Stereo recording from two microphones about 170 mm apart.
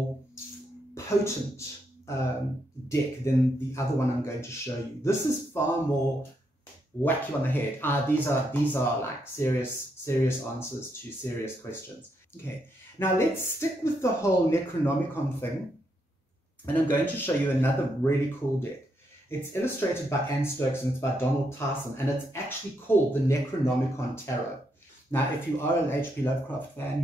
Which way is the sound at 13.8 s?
15° left (ahead or behind).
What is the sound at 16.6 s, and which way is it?
Speech, 15° left (ahead or behind).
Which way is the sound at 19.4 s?
15° left (ahead or behind).